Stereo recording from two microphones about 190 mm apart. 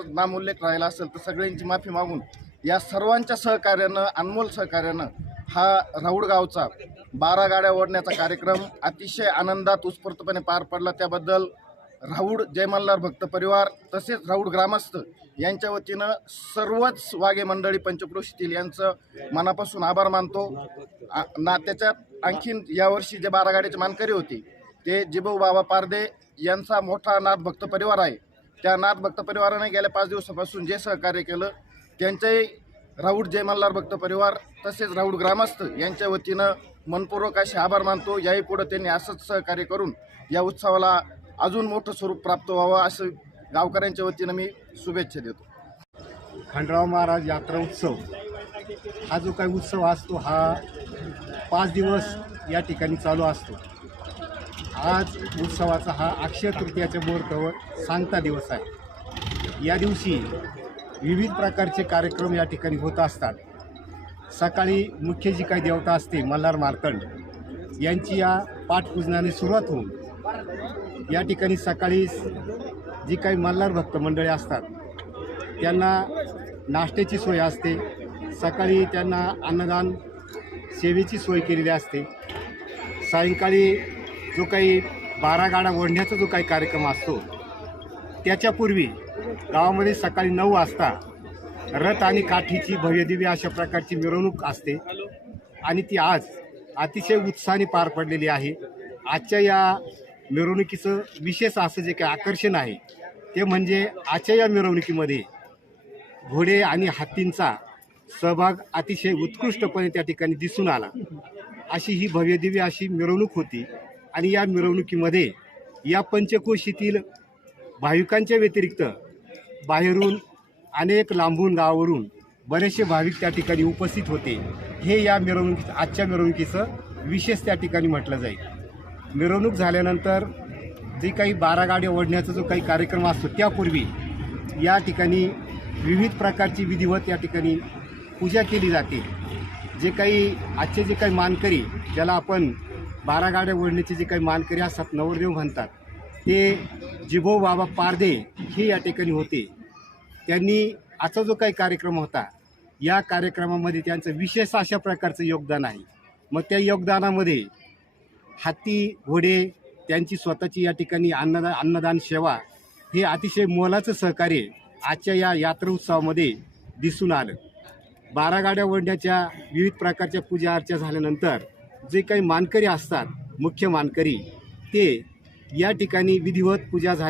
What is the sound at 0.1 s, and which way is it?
A man's voice, 20° right (ahead or behind).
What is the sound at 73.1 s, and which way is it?
A man's voice, 10° right (ahead or behind).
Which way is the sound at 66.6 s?
10° right (ahead or behind).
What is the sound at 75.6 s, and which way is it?
A man's voice, 10° right (ahead or behind).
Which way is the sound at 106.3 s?
10° right (ahead or behind).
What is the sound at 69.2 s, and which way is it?
Speech, 25° right (ahead or behind).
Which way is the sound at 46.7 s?
25° right (ahead or behind).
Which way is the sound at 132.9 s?
10° right (ahead or behind).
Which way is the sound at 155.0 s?
10° right (ahead or behind).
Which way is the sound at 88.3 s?
10° right (ahead or behind).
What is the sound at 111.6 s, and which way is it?
Speech, 10° right (ahead or behind).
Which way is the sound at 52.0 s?
10° right (ahead or behind).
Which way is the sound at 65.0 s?
10° right (ahead or behind).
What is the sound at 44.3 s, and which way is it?
Speech, 20° right (ahead or behind).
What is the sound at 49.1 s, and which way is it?
Speech, 5° right (ahead or behind).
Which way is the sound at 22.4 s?
15° right (ahead or behind).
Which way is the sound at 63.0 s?
30° right (ahead or behind).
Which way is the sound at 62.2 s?
15° right (ahead or behind).